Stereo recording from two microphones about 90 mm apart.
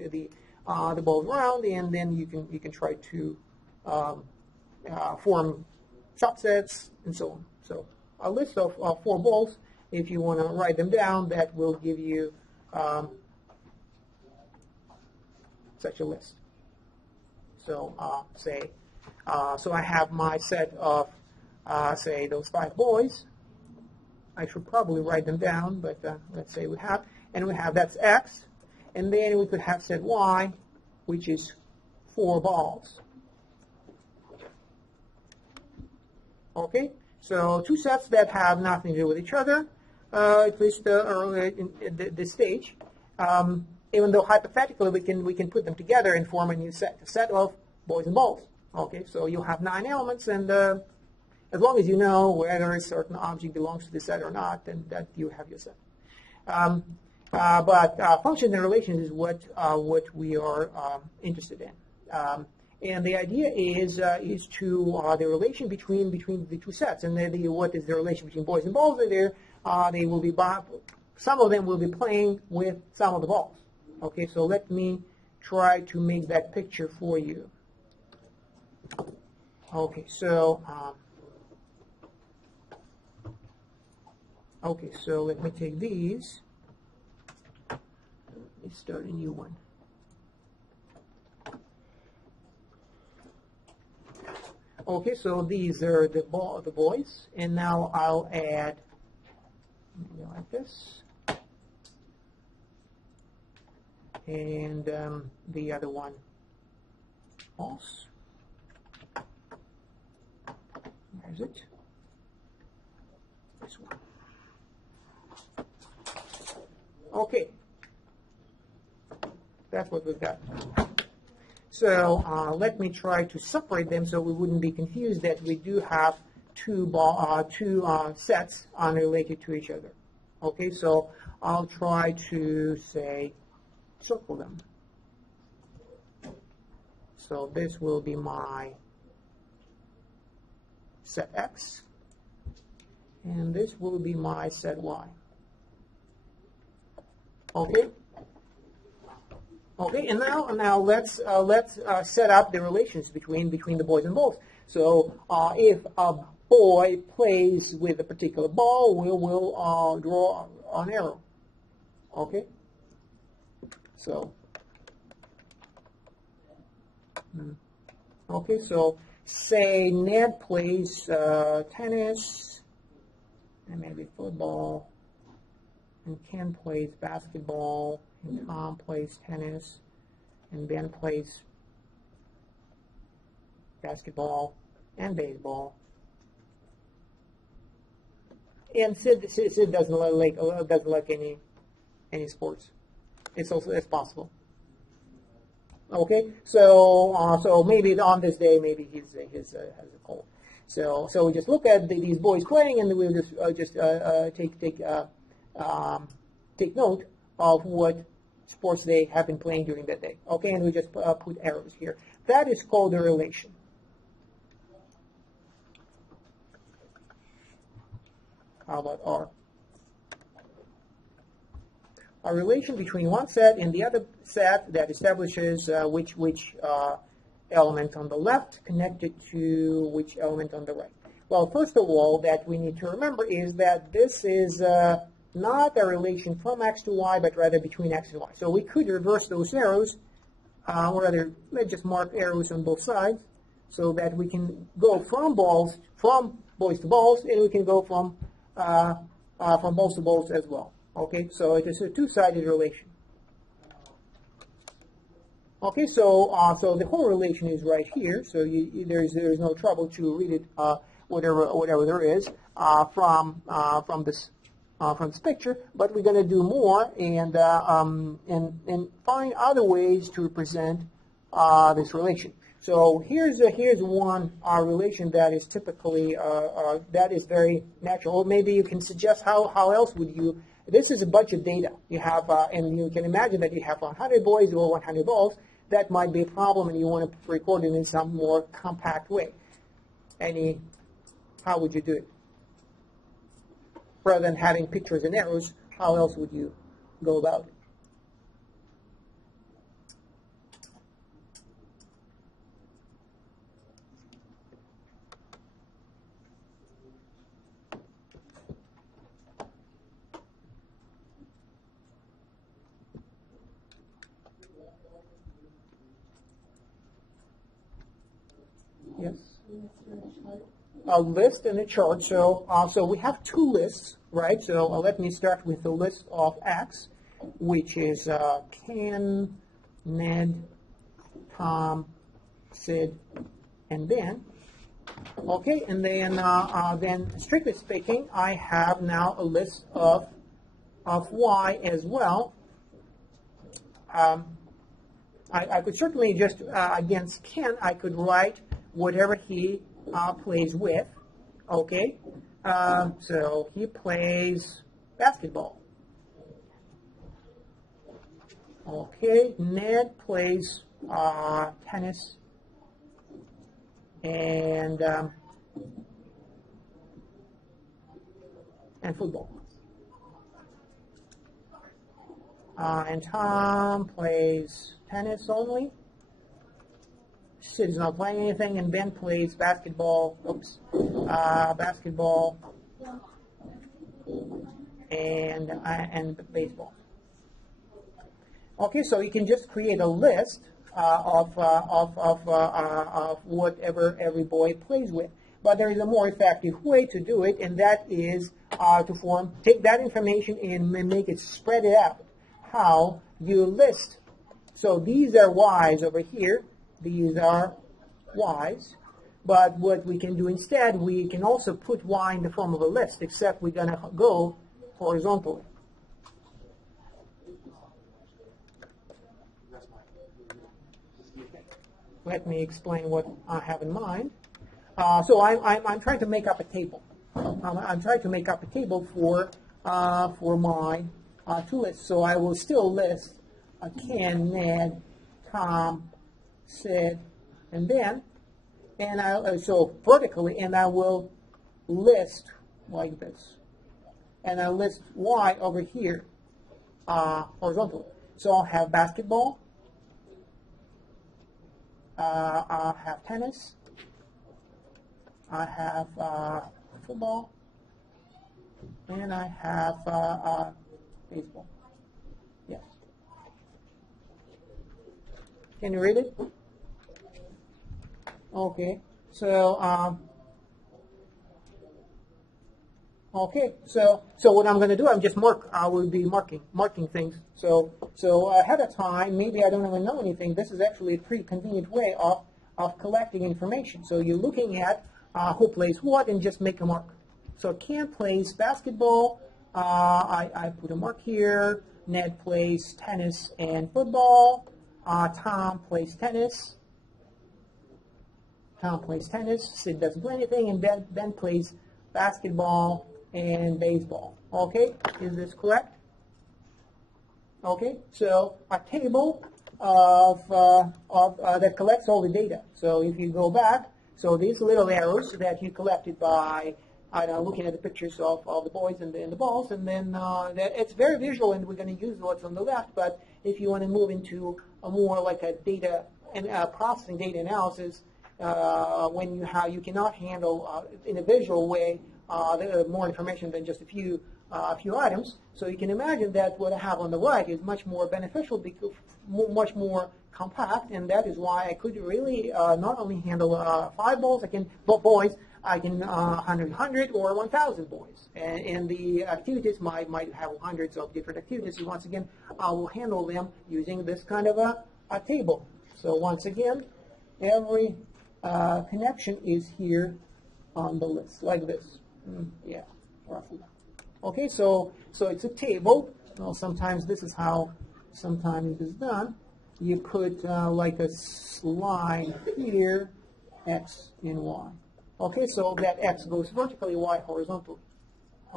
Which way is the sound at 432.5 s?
30° left (ahead or behind).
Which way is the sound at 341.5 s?
20° left (ahead or behind).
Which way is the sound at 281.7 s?
5° left (ahead or behind).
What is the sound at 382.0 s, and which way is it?
Speech, centre (ahead or behind).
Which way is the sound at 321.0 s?
20° left (ahead or behind).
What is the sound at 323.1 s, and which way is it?
Speech, 25° left (ahead or behind).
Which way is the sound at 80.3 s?
Centre (ahead or behind).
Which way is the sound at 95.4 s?
10° left (ahead or behind).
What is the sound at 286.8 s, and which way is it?
Speech, centre (ahead or behind).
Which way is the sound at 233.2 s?
15° left (ahead or behind).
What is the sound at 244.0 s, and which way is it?
Speech, 20° left (ahead or behind).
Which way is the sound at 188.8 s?
15° left (ahead or behind).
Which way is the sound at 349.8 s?
Centre (ahead or behind).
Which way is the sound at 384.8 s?
65° right (ahead or behind).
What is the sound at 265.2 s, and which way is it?
Speech, 15° left (ahead or behind).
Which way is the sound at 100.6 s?
15° left (ahead or behind).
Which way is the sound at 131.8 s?
Centre (ahead or behind).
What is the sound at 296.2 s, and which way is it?
Speech, 40° left (ahead or behind).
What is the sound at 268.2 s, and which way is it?
Speech, 15° left (ahead or behind).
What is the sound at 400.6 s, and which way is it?
Speech, centre (ahead or behind).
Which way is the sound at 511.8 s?
20° left (ahead or behind).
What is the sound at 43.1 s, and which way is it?
A woman's voice, centre (ahead or behind).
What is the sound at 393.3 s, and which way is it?
Speech, centre (ahead or behind).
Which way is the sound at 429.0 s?
Centre (ahead or behind).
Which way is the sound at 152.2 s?
Centre (ahead or behind).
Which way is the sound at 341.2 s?
Centre (ahead or behind).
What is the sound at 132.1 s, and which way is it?
Speech, 15° left (ahead or behind).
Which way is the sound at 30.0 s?
Centre (ahead or behind).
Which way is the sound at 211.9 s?
15° left (ahead or behind).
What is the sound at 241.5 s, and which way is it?
Speech, 20° left (ahead or behind).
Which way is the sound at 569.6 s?
40° left (ahead or behind).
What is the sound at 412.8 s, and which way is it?
A woman's voice, 15° left (ahead or behind).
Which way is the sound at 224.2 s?
25° left (ahead or behind).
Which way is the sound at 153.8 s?
Centre (ahead or behind).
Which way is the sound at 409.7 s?
15° left (ahead or behind).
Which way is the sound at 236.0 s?
20° left (ahead or behind).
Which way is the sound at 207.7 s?
Centre (ahead or behind).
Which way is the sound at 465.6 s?
5° left (ahead or behind).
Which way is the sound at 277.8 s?
5° left (ahead or behind).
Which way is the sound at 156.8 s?
15° left (ahead or behind).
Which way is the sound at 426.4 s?
25° left (ahead or behind).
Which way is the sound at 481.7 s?
Centre (ahead or behind).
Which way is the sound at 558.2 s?
Centre (ahead or behind).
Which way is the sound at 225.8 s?
Centre (ahead or behind).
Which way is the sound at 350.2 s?
15° left (ahead or behind).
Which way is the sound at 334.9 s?
Centre (ahead or behind).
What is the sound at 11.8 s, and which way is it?
Speech, 15° left (ahead or behind).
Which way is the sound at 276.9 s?
15° left (ahead or behind).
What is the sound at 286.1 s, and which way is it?
Speech, 15° left (ahead or behind).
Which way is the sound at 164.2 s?
40° left (ahead or behind).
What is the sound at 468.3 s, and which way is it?
Speech, centre (ahead or behind).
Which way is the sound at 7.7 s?
Centre (ahead or behind).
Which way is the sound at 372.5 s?
Centre (ahead or behind).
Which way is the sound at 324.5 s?
30° left (ahead or behind).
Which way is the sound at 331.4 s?
Centre (ahead or behind).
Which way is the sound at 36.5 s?
Centre (ahead or behind).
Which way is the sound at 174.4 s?
Centre (ahead or behind).